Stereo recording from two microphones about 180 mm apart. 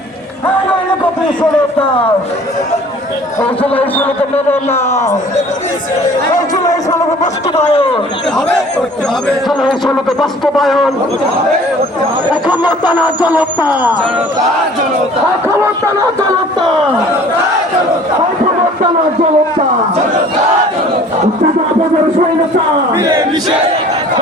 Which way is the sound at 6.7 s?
20° left (ahead or behind).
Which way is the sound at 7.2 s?
35° left (ahead or behind).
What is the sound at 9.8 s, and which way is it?
A man's voice, centre (ahead or behind).